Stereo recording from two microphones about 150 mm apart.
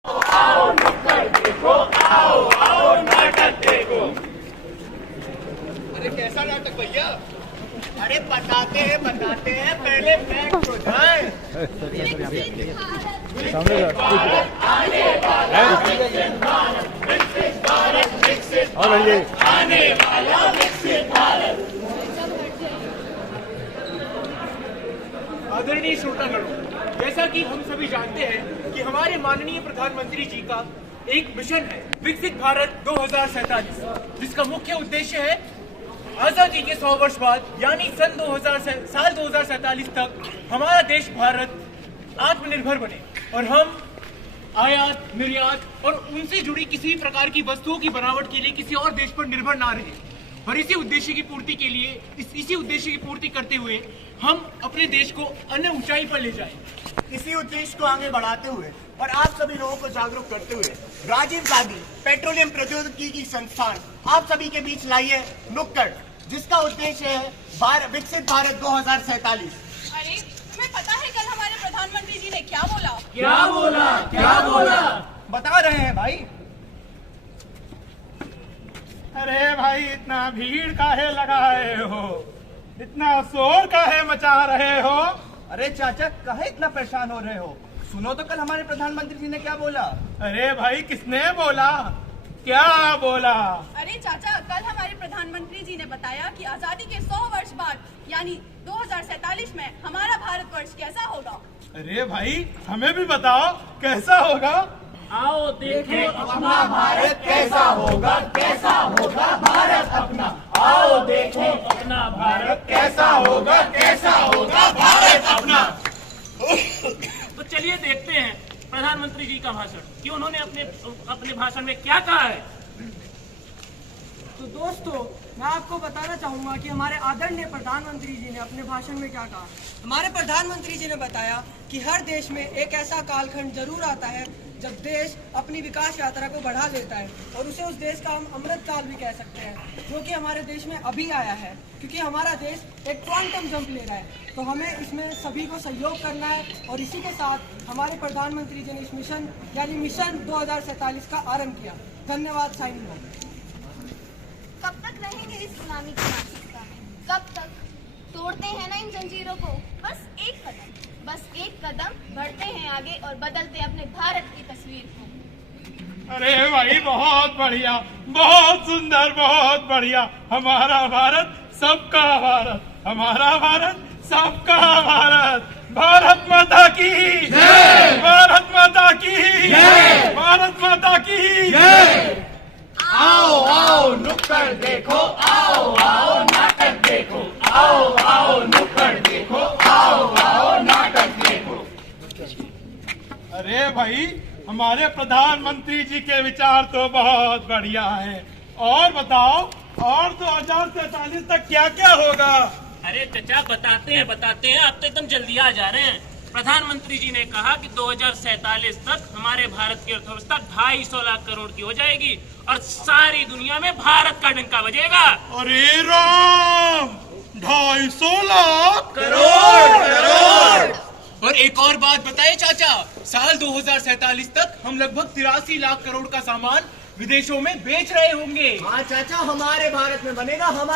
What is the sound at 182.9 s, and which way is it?
Speech, 30° left (ahead or behind).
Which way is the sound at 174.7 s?
Centre (ahead or behind).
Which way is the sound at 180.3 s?
10° left (ahead or behind).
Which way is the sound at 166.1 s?
10° right (ahead or behind).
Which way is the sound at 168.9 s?
5° left (ahead or behind).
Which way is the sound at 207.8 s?
10° left (ahead or behind).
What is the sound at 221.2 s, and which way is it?
A man's voice, 55° left (ahead or behind).